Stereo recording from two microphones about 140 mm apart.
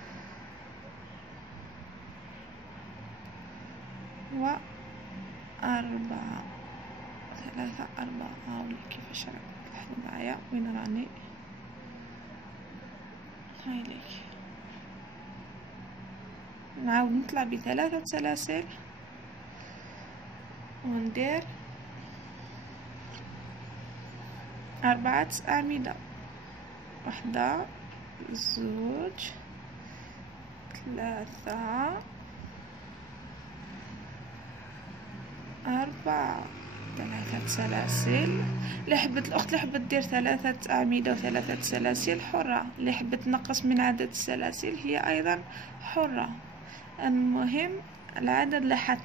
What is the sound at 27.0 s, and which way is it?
A woman's voice, 70° right (ahead or behind).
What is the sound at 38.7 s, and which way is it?
A woman's voice, 75° right (ahead or behind).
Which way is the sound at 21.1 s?
60° right (ahead or behind).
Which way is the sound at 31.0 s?
75° right (ahead or behind).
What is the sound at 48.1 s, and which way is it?
Speech, 90° right.